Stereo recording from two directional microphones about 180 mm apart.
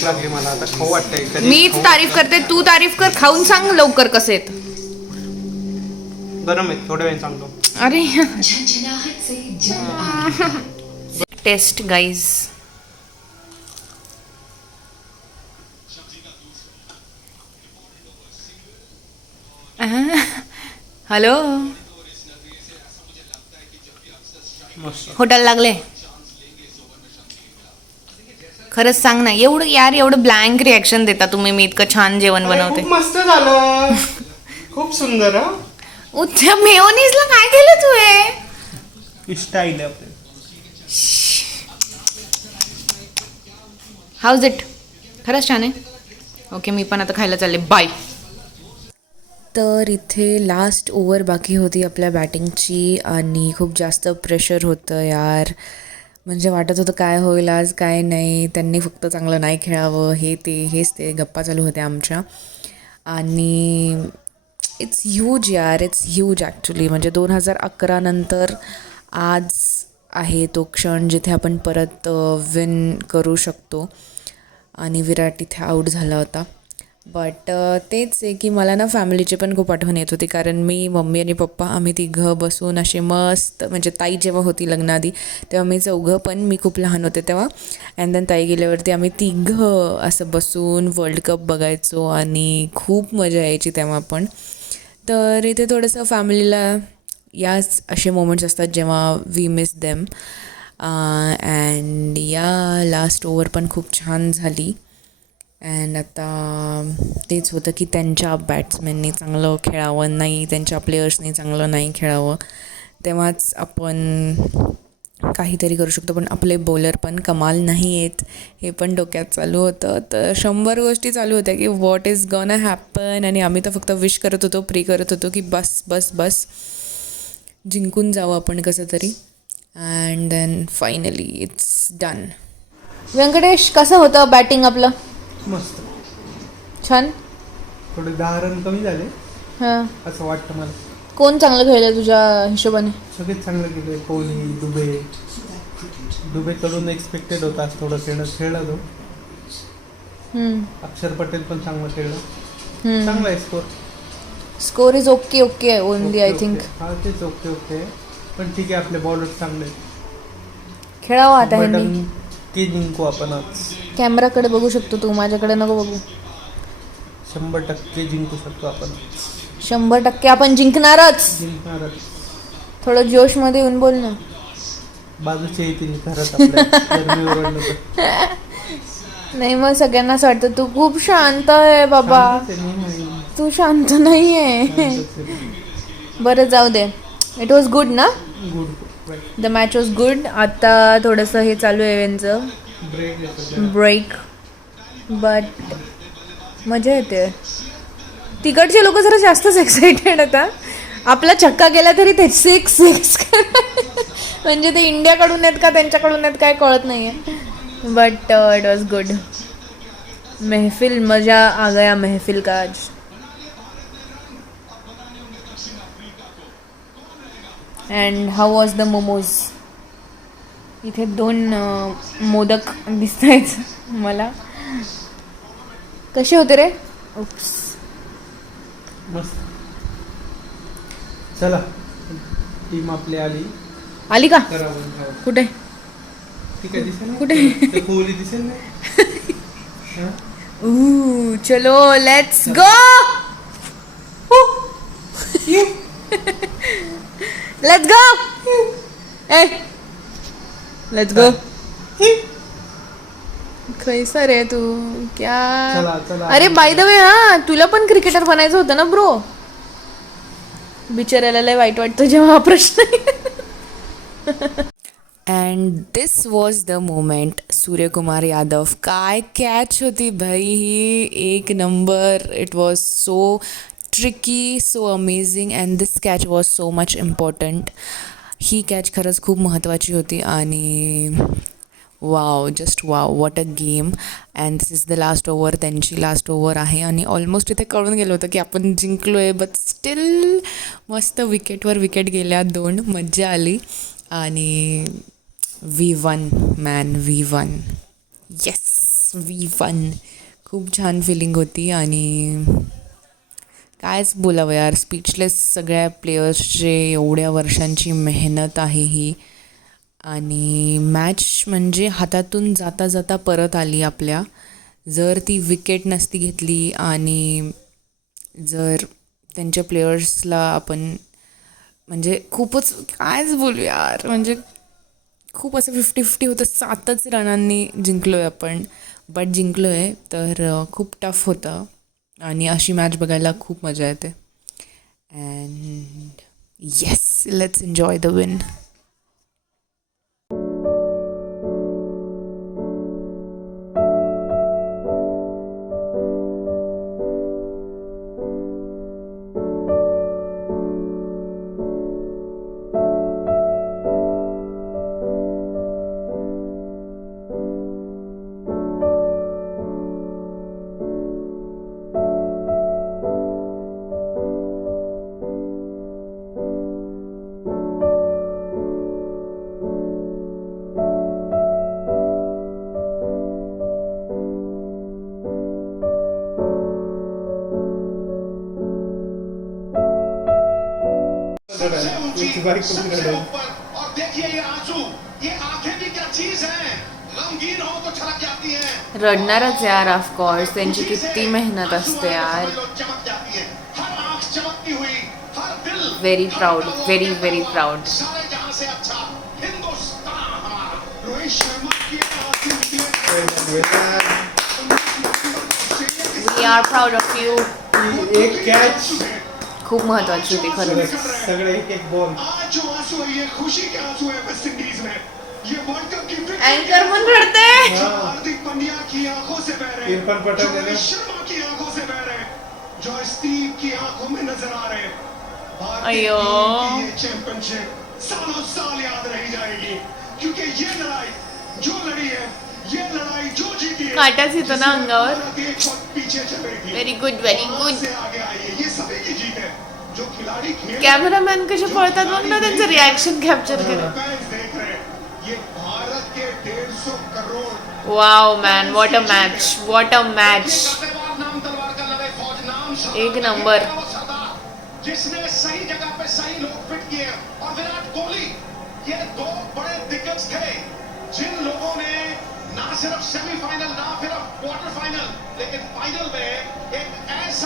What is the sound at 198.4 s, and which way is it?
A woman's voice, 10° left (ahead or behind).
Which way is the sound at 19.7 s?
Centre (ahead or behind).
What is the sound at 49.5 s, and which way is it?
A woman's voice, 55° right (ahead or behind).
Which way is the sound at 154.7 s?
20° right (ahead or behind).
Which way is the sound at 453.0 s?
Centre (ahead or behind).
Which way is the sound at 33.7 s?
5° right (ahead or behind).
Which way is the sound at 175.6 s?
20° right (ahead or behind).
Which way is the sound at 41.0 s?
Centre (ahead or behind).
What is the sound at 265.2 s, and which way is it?
Speech, 65° right (ahead or behind).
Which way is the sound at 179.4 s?
15° right (ahead or behind).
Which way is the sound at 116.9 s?
60° right (ahead or behind).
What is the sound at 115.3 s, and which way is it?
A woman's voice, 60° right (ahead or behind).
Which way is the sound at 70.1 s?
60° right (ahead or behind).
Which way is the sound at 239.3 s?
5° left (ahead or behind).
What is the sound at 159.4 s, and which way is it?
Speech, 15° right (ahead or behind).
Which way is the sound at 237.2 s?
Centre (ahead or behind).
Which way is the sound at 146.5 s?
20° right (ahead or behind).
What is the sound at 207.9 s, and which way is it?
A woman's voice, 15° left (ahead or behind).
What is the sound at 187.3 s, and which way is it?
A woman's voice, 10° right (ahead or behind).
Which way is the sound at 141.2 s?
20° right (ahead or behind).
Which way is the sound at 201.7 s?
15° right (ahead or behind).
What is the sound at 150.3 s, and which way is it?
Speech, 20° right (ahead or behind).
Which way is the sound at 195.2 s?
10° left (ahead or behind).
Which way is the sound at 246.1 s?
5° left (ahead or behind).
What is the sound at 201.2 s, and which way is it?
A woman's voice, centre (ahead or behind).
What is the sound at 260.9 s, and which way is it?
A woman's voice, 5° right (ahead or behind).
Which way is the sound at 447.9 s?
5° right (ahead or behind).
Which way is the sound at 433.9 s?
Centre (ahead or behind).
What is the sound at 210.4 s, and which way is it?
Speech, 10° left (ahead or behind).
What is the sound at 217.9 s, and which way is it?
Speech, 10° left (ahead or behind).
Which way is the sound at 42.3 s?
5° left (ahead or behind).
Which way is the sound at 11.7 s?
Centre (ahead or behind).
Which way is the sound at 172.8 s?
15° right (ahead or behind).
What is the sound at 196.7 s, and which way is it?
A woman's voice, 10° left (ahead or behind).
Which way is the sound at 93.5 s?
65° right (ahead or behind).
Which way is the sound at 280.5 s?
60° right (ahead or behind).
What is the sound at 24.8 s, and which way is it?
A woman's voice, 5° left (ahead or behind).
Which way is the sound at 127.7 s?
55° right (ahead or behind).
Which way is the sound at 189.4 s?
5° right (ahead or behind).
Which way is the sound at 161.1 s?
10° right (ahead or behind).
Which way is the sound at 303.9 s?
55° right (ahead or behind).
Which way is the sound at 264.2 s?
10° right (ahead or behind).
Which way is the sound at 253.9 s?
15° right (ahead or behind).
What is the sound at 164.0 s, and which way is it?
Speech, 20° right (ahead or behind).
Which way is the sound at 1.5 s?
5° right (ahead or behind).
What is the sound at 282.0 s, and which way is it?
A woman's voice, 60° right (ahead or behind).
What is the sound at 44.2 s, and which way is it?
A woman's voice, centre (ahead or behind).